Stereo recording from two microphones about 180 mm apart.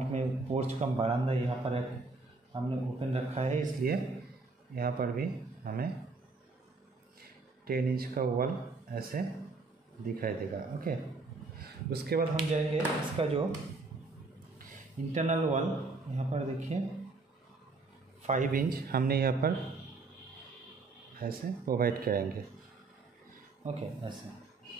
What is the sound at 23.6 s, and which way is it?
Speech, 40° right (ahead or behind).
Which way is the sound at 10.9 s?
55° right (ahead or behind).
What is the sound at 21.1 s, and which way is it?
Speech, 55° right (ahead or behind).